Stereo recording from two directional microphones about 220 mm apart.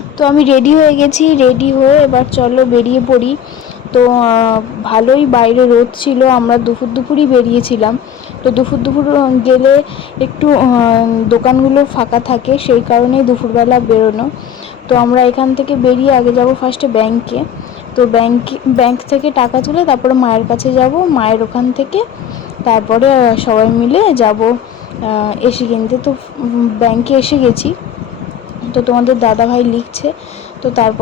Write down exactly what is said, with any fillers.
তো আমি রেডি হয়ে গেছি, রেডি হয়ে এবার চলো বেরিয়ে পড়ি। তো ভালোই বাইরে রোদ ছিল, আমরা দুপুর দুপুরই বেরিয়েছিলাম। তো দুপুর দুপুর গেলে একটু দোকানগুলো ফাঁকা থাকে, সেই কারণেই দুপুরবেলা বেরোনো। তো আমরা এখান থেকে বেরিয়ে আগে যাব ফার্স্টে ব্যাংকে। তো ব্যাংকে ব্যাংক থেকে টাকা তুলে তারপরে মায়ের কাছে যাব, মায়ের ওখান থেকে তারপরে সবাই মিলে যাব এসে কিনতে। তো ব্যাংকে এসে গেছি, তো তোমাদের দাদাভাই লিখছে। তো তারপর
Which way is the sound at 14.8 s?
20° left (ahead or behind).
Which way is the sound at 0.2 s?
25° left (ahead or behind).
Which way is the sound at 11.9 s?
25° left (ahead or behind).